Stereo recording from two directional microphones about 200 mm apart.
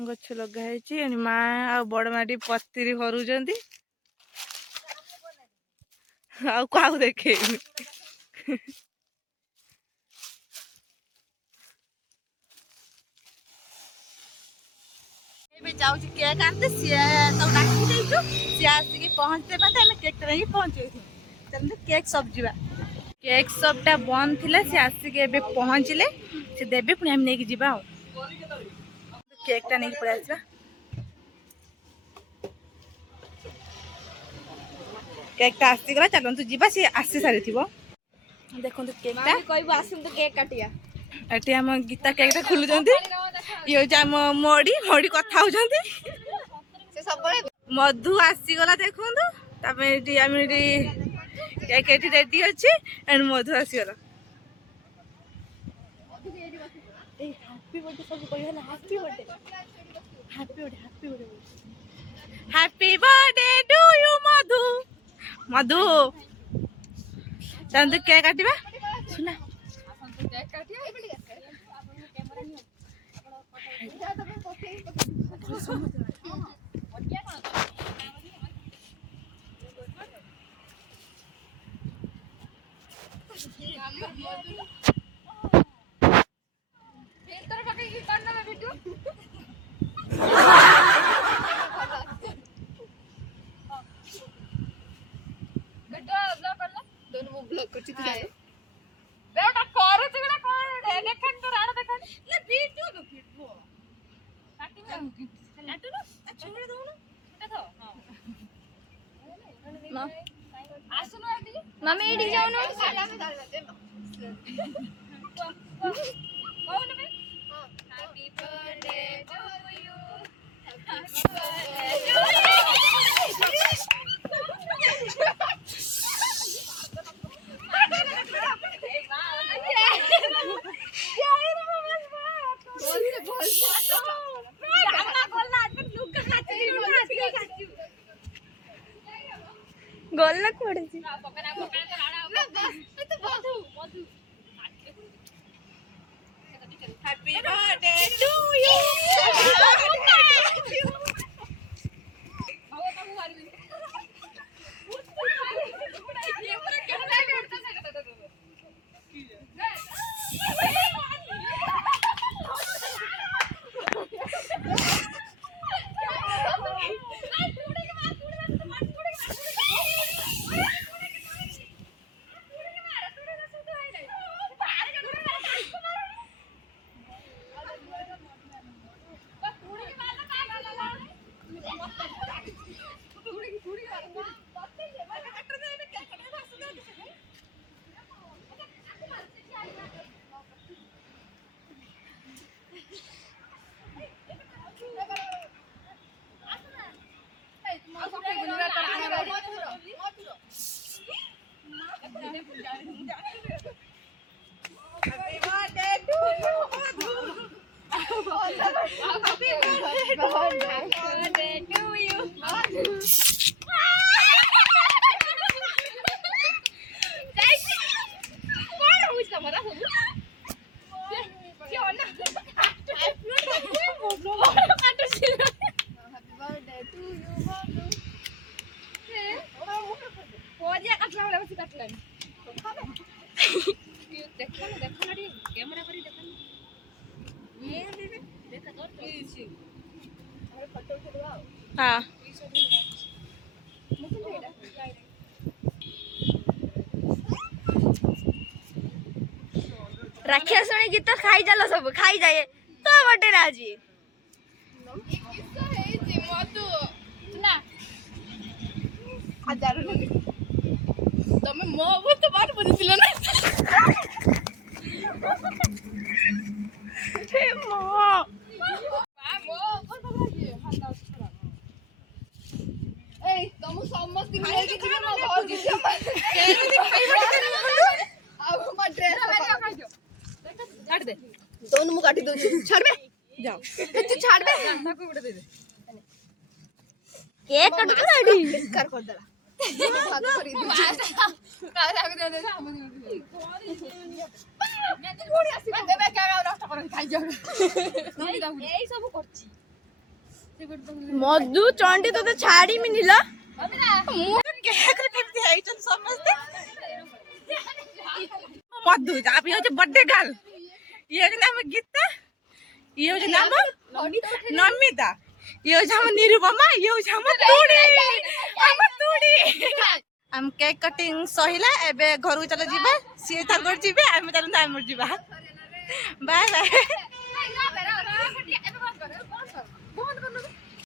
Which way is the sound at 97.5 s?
60° right (ahead or behind).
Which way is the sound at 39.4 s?
30° left (ahead or behind).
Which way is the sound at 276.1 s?
50° right (ahead or behind).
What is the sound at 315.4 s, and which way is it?
Speech, 15° right (ahead or behind).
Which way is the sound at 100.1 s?
Centre (ahead or behind).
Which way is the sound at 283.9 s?
45° left (ahead or behind).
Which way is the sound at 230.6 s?
50° right (ahead or behind).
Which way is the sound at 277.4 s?
Centre (ahead or behind).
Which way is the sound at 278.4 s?
40° left (ahead or behind).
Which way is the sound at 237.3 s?
60° right (ahead or behind).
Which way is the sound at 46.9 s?
5° right (ahead or behind).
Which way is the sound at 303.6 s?
20° right (ahead or behind).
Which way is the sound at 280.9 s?
50° left (ahead or behind).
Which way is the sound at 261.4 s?
35° right (ahead or behind).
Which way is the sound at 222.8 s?
45° right (ahead or behind).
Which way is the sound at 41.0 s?
5° right (ahead or behind).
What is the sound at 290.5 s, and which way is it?
Speech, 30° right (ahead or behind).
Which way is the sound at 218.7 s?
60° right (ahead or behind).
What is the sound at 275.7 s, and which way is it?
Chuckle, 20° right (ahead or behind).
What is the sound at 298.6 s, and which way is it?
A woman's voice, 40° right (ahead or behind).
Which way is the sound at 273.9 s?
25° left (ahead or behind).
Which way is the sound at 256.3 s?
45° right (ahead or behind).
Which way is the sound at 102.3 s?
55° right (ahead or behind).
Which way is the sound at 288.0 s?
10° left (ahead or behind).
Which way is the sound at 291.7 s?
Centre (ahead or behind).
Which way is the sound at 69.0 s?
10° right (ahead or behind).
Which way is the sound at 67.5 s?
5° right (ahead or behind).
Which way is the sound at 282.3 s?
45° left (ahead or behind).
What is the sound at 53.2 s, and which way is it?
Speech, 10° left (ahead or behind).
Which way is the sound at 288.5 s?
45° left (ahead or behind).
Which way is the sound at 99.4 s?
10° left (ahead or behind).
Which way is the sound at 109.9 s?
25° right (ahead or behind).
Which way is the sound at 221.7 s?
55° right (ahead or behind).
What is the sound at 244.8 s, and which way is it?
Speech, 55° right (ahead or behind).